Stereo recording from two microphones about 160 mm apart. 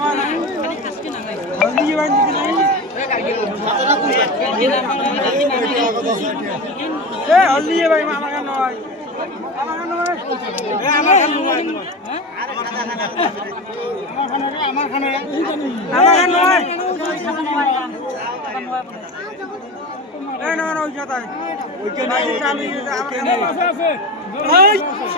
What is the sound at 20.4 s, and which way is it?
A man's voice, 5° left (ahead or behind).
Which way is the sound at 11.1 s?
40° left (ahead or behind).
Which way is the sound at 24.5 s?
75° right (ahead or behind).